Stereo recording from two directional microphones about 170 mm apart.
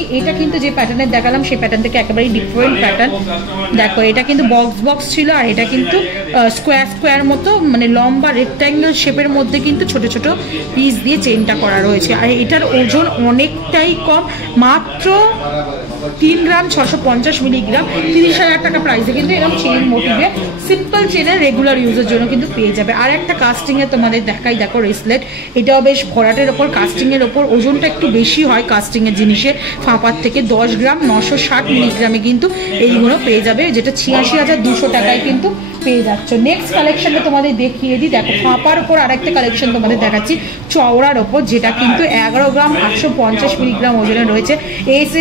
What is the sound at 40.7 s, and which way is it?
Speech, 60° right (ahead or behind).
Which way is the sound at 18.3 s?
80° right.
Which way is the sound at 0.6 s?
60° right (ahead or behind).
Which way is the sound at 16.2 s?
75° right (ahead or behind).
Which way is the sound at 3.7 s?
85° right.